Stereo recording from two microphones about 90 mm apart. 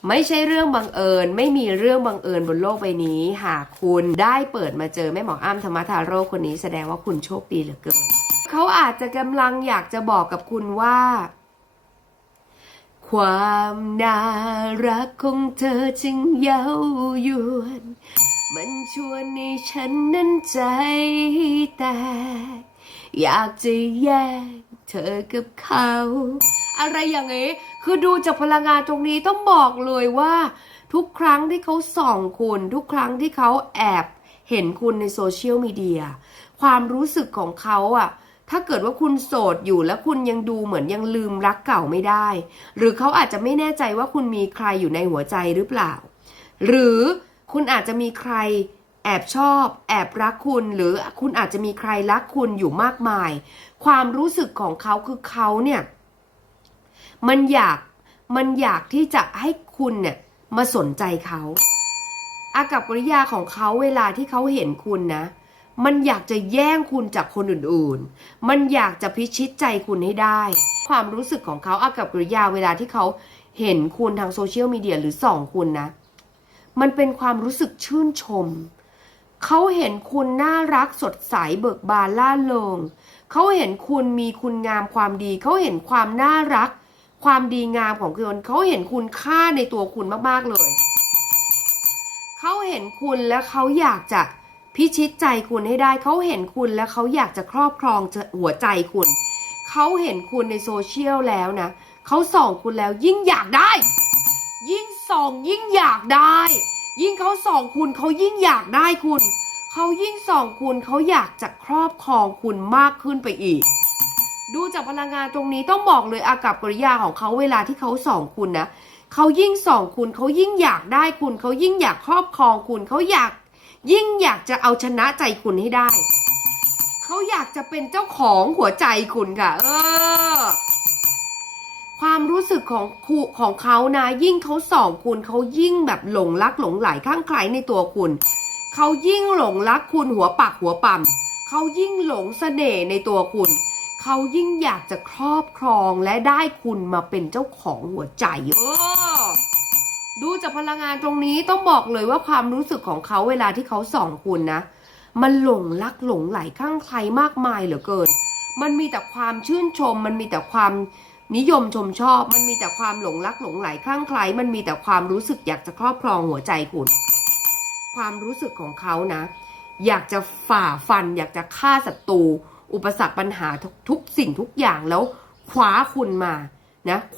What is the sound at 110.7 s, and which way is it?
Speech, 10° right (ahead or behind).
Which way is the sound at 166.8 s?
25° left (ahead or behind).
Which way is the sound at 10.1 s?
5° right (ahead or behind).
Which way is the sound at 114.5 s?
5° right (ahead or behind).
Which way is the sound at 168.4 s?
10° left (ahead or behind).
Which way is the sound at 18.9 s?
5° right (ahead or behind).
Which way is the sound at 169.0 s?
5° right (ahead or behind).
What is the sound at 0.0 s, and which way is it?
Speech, 10° right (ahead or behind).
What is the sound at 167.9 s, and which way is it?
Speech, 10° right (ahead or behind).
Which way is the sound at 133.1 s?
10° right (ahead or behind).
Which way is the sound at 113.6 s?
25° left (ahead or behind).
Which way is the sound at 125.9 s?
20° left (ahead or behind).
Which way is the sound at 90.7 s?
20° left (ahead or behind).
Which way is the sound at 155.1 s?
5° right (ahead or behind).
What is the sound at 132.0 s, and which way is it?
Speech, 5° right (ahead or behind).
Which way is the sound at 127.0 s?
5° right (ahead or behind).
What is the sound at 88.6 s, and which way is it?
A woman's voice, 5° right (ahead or behind).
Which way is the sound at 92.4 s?
5° right (ahead or behind).